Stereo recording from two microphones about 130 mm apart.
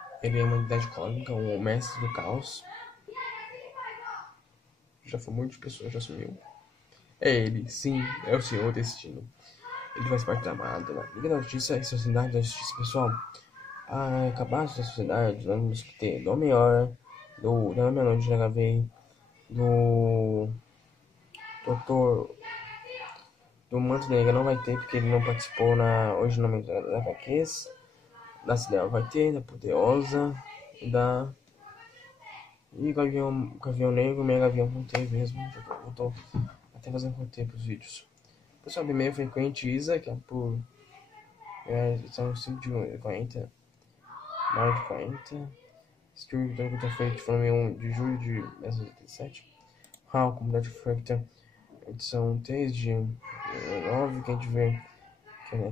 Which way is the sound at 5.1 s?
5° left (ahead or behind).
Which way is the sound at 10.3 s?
Centre (ahead or behind).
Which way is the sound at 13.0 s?
15° left (ahead or behind).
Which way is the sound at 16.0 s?
20° left (ahead or behind).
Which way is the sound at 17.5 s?
10° left (ahead or behind).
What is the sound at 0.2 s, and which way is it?
Speech, centre (ahead or behind).